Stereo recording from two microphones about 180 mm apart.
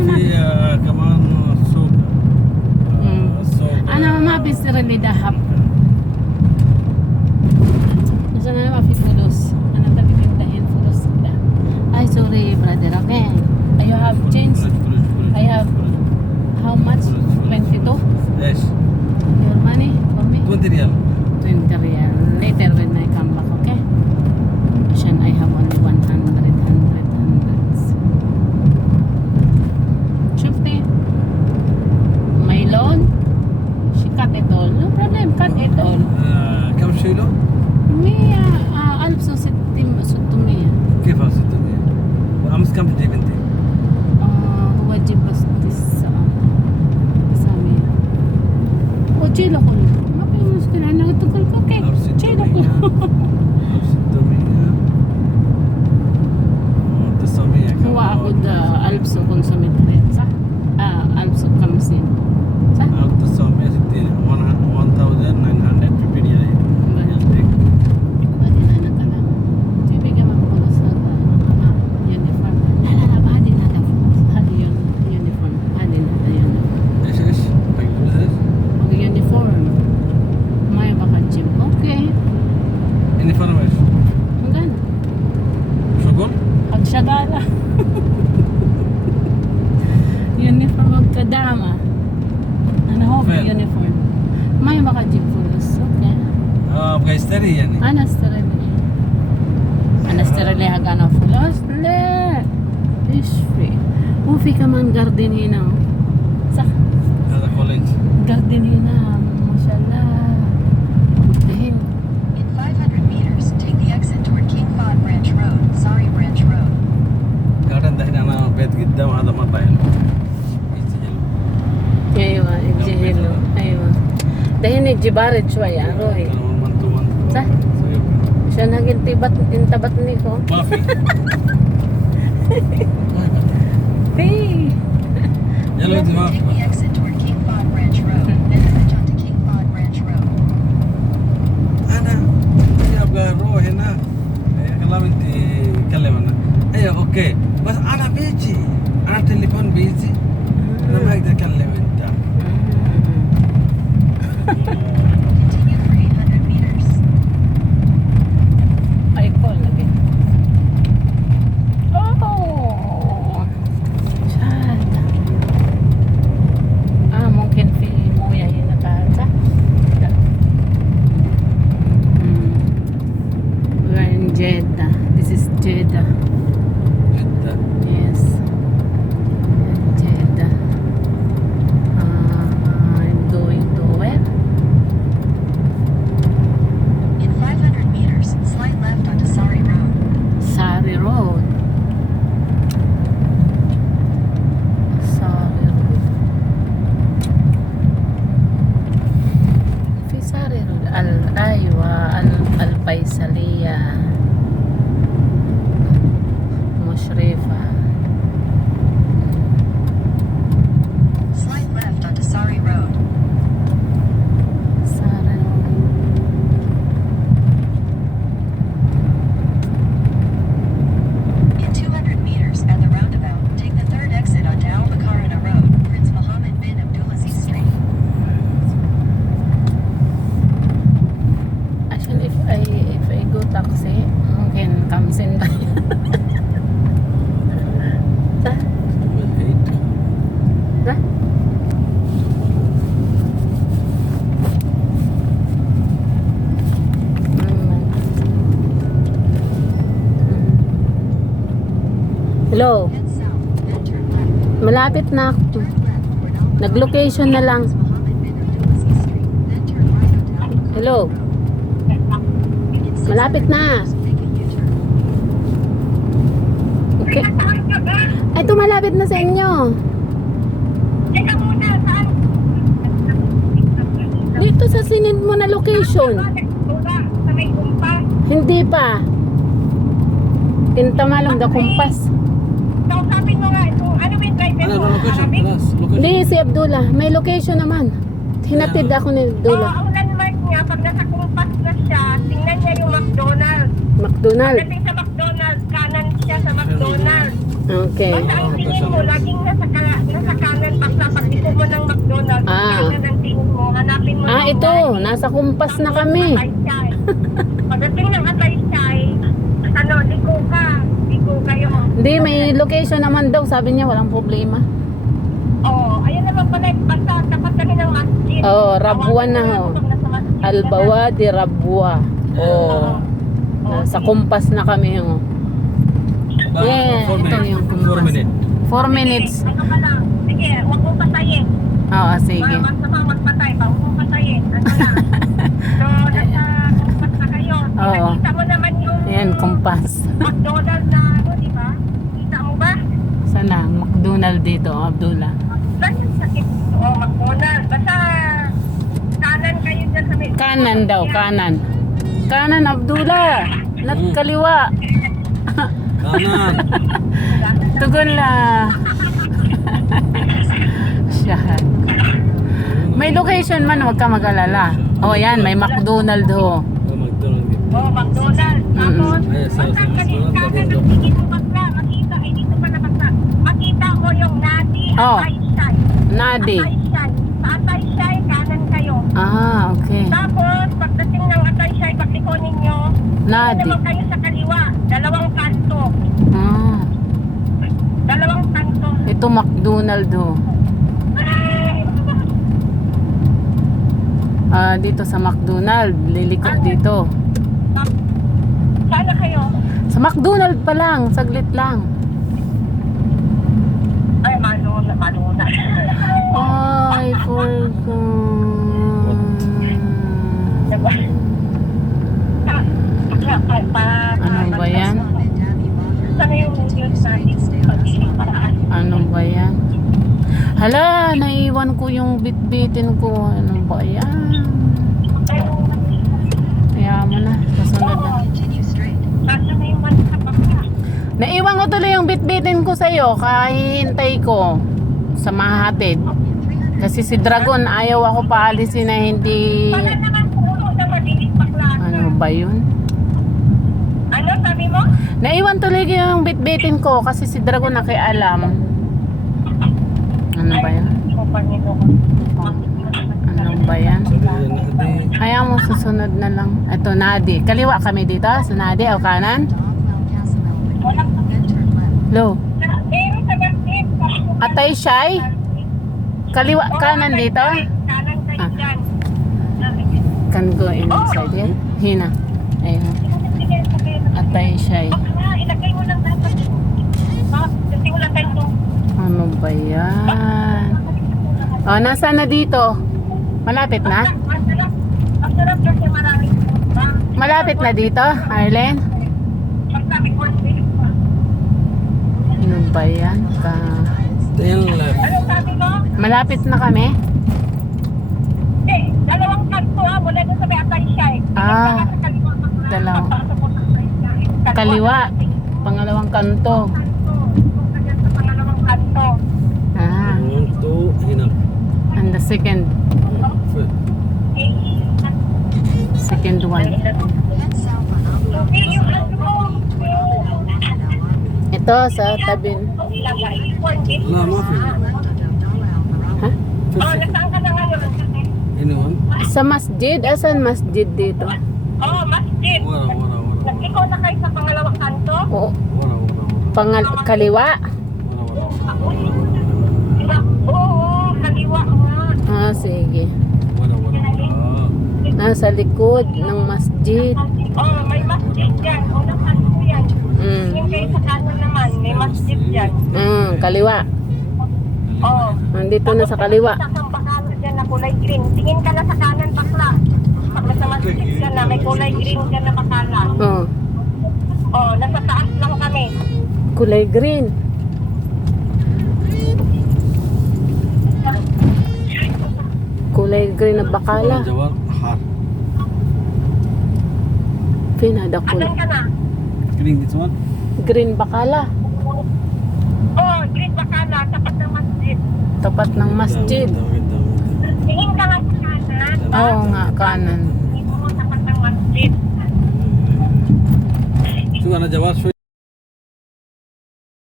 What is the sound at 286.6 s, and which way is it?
Speech, 20° left (ahead or behind).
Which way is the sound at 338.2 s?
35° left (ahead or behind).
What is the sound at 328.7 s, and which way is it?
A woman's voice, 15° left (ahead or behind).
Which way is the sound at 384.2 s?
35° left (ahead or behind).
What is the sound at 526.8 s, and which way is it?
Vehicle, 40° left (ahead or behind).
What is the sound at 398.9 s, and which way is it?
Speech, 40° left (ahead or behind).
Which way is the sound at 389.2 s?
15° left (ahead or behind).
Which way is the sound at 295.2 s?
35° left (ahead or behind).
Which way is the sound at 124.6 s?
10° right (ahead or behind).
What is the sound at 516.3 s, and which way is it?
Speech, 10° left (ahead or behind).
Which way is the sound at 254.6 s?
20° left (ahead or behind).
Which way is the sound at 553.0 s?
20° left (ahead or behind).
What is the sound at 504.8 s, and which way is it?
Speech, centre (ahead or behind).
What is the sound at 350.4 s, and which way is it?
Speech, 40° left (ahead or behind).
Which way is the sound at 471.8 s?
20° left (ahead or behind).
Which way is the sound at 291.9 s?
40° left (ahead or behind).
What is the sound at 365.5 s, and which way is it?
Speech, 20° left (ahead or behind).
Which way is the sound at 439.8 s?
35° left (ahead or behind).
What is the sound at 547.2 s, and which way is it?
Vehicle, 45° left (ahead or behind).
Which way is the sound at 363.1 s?
Centre (ahead or behind).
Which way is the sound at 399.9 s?
15° left (ahead or behind).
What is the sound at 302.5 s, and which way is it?
Speech, 25° left (ahead or behind).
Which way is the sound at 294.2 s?
15° left (ahead or behind).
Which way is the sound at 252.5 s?
20° left (ahead or behind).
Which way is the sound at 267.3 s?
45° left (ahead or behind).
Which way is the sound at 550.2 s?
25° left (ahead or behind).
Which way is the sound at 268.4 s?
20° left (ahead or behind).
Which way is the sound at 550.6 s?
40° left (ahead or behind).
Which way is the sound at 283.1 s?
40° left (ahead or behind).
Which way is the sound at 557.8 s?
50° left (ahead or behind).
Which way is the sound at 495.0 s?
35° left (ahead or behind).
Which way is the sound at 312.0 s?
15° left (ahead or behind).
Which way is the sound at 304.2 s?
30° left (ahead or behind).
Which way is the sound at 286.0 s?
25° left (ahead or behind).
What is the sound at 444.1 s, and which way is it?
Vehicle, 35° left (ahead or behind).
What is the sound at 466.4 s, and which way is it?
Speech, 20° left (ahead or behind).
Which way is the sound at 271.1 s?
50° left (ahead or behind).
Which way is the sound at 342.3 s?
55° left (ahead or behind).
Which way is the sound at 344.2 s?
40° left (ahead or behind).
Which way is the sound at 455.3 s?
10° left (ahead or behind).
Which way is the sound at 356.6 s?
10° left (ahead or behind).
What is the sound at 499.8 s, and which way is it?
Speech, 30° left (ahead or behind).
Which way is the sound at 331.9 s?
15° left (ahead or behind).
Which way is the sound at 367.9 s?
35° left (ahead or behind).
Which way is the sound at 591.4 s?
40° left (ahead or behind).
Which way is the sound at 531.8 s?
40° left (ahead or behind).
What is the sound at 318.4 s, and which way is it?
Speech, 30° left (ahead or behind).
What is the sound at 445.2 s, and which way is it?
Speech, centre (ahead or behind).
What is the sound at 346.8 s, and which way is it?
Vehicle, 55° left (ahead or behind).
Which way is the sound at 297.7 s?
20° left (ahead or behind).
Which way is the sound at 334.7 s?
20° left (ahead or behind).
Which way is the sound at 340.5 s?
40° left (ahead or behind).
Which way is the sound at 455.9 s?
15° left (ahead or behind).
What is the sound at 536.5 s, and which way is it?
Speech, 25° left (ahead or behind).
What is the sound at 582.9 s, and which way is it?
Speech, 45° left (ahead or behind).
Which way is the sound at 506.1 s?
5° right (ahead or behind).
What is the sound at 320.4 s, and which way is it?
Speech, 25° left (ahead or behind).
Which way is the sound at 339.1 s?
15° left (ahead or behind).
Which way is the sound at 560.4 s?
45° left (ahead or behind).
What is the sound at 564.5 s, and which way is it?
Speech, 45° left (ahead or behind).